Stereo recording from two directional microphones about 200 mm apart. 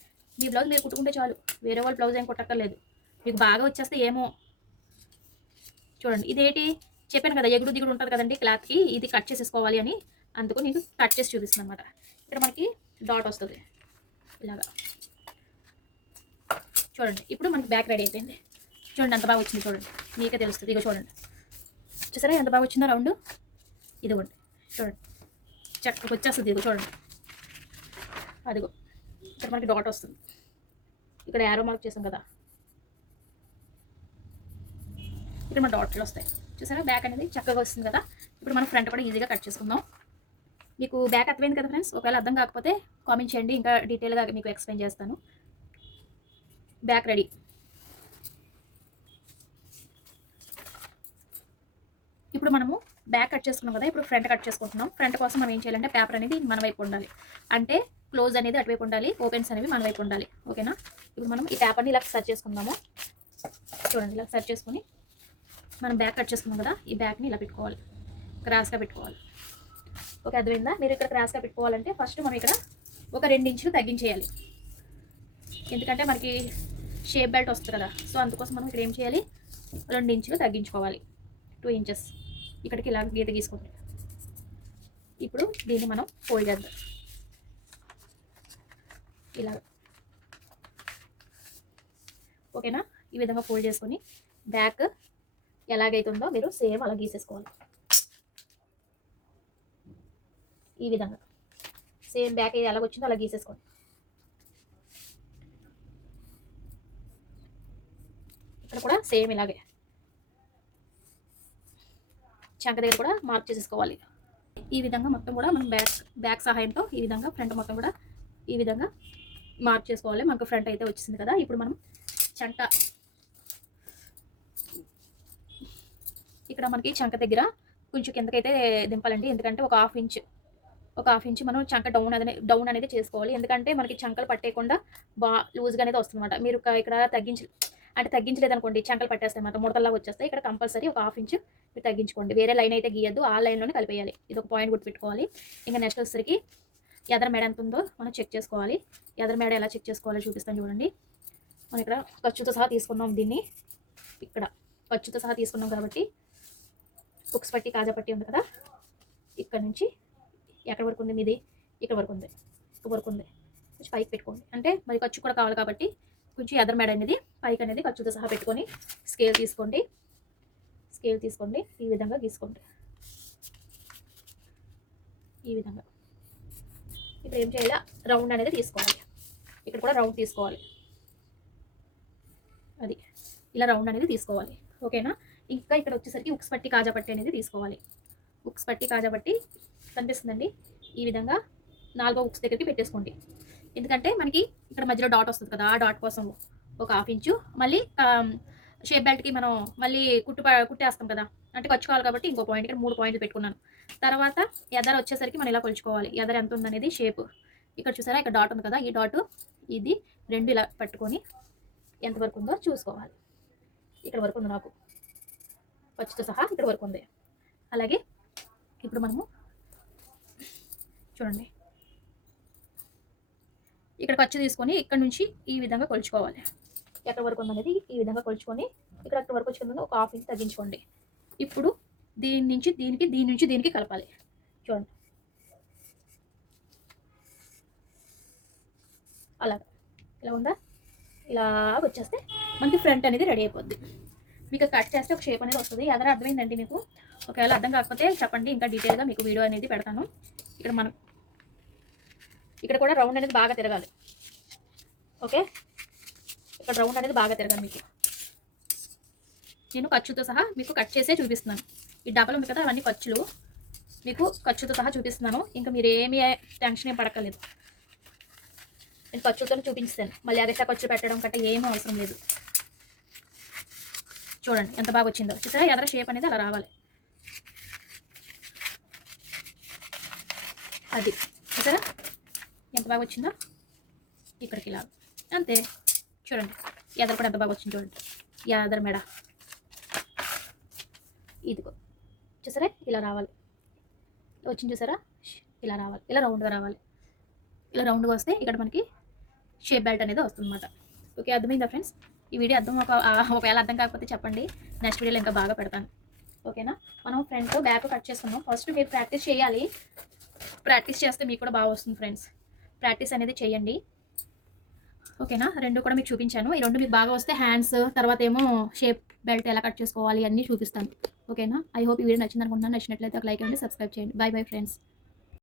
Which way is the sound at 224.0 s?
55° left (ahead or behind).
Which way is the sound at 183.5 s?
55° left (ahead or behind).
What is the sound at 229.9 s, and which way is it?
Speech, 15° left (ahead or behind).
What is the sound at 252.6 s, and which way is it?
A woman's voice, 45° left (ahead or behind).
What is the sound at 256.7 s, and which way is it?
Speech, 40° left (ahead or behind).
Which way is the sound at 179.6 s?
45° left (ahead or behind).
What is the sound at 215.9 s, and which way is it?
Speech, 40° left (ahead or behind).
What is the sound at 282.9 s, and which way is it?
Speech, 55° left (ahead or behind).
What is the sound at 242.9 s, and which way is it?
Speech, 60° left (ahead or behind).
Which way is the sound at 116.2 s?
55° left (ahead or behind).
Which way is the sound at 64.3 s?
55° left (ahead or behind).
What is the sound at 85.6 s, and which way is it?
A woman's voice, 55° left (ahead or behind).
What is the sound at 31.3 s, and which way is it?
A woman's voice, 45° left (ahead or behind).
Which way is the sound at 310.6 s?
55° left (ahead or behind).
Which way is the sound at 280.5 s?
15° right (ahead or behind).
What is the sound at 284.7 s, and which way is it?
A woman's voice, 55° left (ahead or behind).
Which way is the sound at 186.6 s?
60° left (ahead or behind).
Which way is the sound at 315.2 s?
60° left (ahead or behind).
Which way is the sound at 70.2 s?
45° left (ahead or behind).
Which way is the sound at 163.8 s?
45° left (ahead or behind).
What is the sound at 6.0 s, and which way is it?
A woman's voice, 55° left (ahead or behind).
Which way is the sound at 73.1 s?
60° left (ahead or behind).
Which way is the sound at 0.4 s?
55° left (ahead or behind).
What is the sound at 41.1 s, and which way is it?
A woman's voice, 60° left (ahead or behind).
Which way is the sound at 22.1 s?
45° left (ahead or behind).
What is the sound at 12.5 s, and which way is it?
Speech, 50° left (ahead or behind).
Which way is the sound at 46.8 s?
55° left (ahead or behind).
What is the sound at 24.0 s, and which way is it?
A woman's voice, 55° left (ahead or behind).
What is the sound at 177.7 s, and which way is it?
A woman's voice, 35° left (ahead or behind).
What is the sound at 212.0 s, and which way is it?
Speech, 45° left (ahead or behind).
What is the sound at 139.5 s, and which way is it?
A woman's voice, 45° left (ahead or behind).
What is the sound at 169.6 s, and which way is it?
A woman's voice, 35° left (ahead or behind).